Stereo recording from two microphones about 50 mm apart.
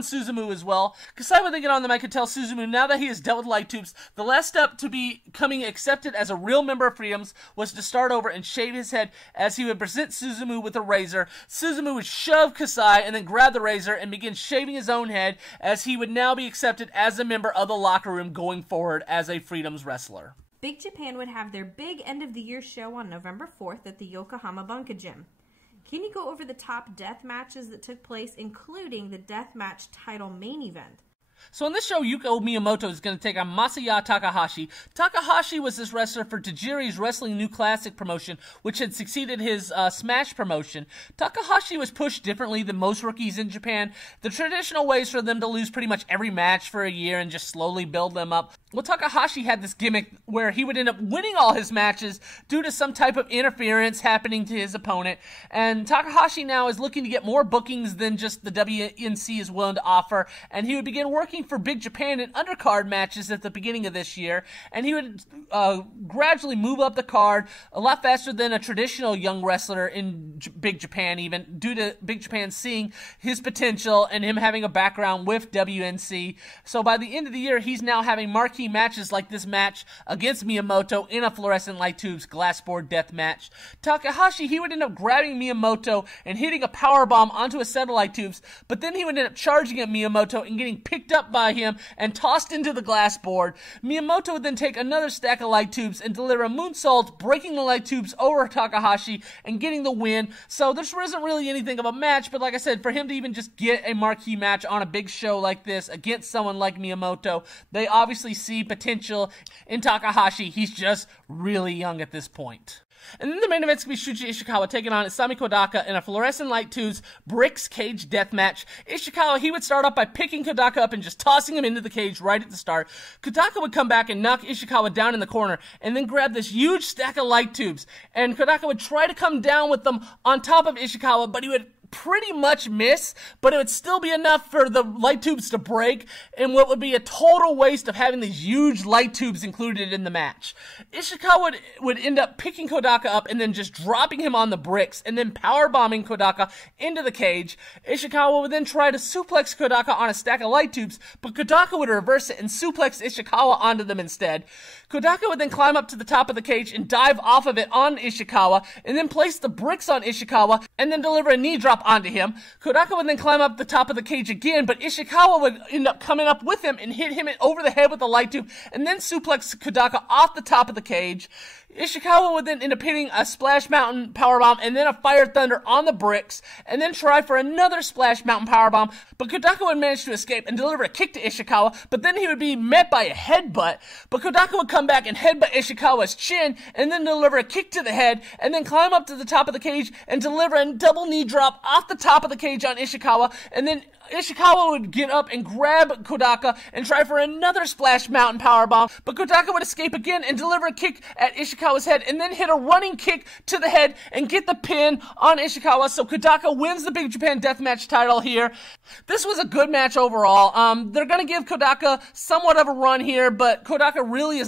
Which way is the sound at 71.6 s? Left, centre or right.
Centre.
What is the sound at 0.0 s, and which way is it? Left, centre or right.
Speech, centre.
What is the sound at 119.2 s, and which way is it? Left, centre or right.
Speech, centre.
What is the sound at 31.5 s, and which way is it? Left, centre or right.
Speech, centre.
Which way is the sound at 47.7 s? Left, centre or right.
Centre.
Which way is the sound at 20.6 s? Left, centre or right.
Right.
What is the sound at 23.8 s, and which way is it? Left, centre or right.
A woman's voice, right.